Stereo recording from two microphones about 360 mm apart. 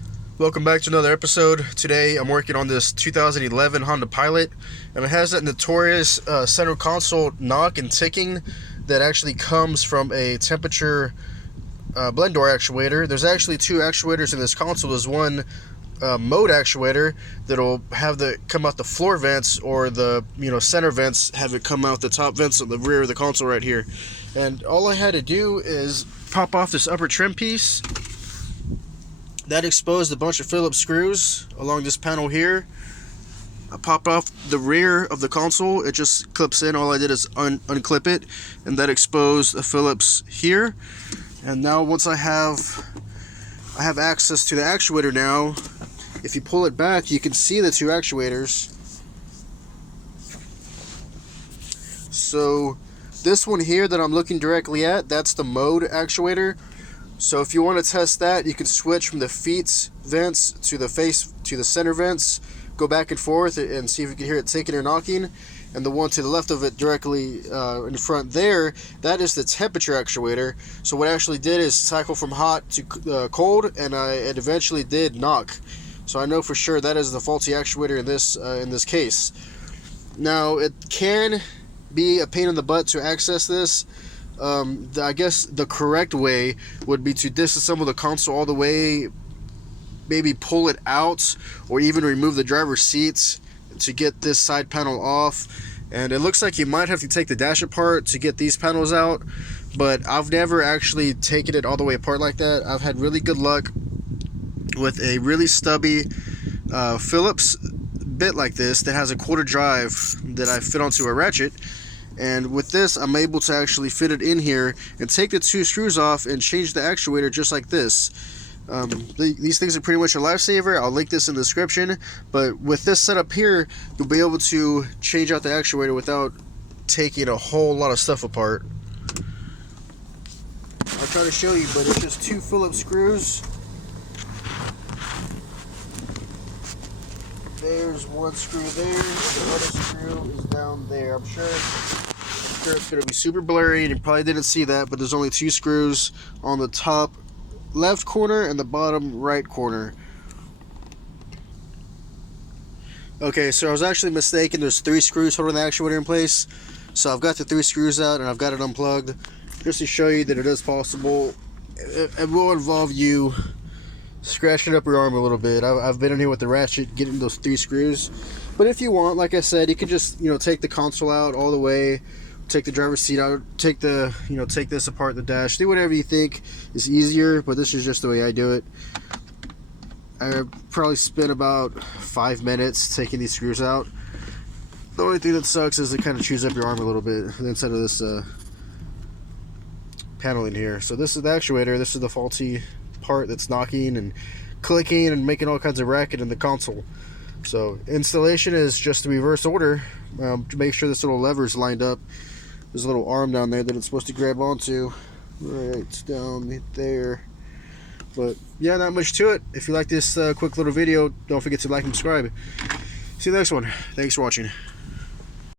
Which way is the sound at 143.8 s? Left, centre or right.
Centre.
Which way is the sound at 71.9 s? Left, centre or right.
Centre.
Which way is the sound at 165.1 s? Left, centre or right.
Centre.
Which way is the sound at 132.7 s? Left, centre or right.
Left.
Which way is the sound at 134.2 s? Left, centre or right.
Left.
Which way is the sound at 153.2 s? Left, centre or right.
Centre.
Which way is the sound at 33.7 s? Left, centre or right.
Centre.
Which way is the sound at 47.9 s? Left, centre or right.
Centre.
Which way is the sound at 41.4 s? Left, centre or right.
Centre.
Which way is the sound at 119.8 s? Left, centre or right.
Centre.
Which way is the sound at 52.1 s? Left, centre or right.
Centre.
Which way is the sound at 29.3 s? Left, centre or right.
Centre.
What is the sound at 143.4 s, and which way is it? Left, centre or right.
Speech, centre.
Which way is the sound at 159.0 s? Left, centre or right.
Left.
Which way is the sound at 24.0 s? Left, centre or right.
Centre.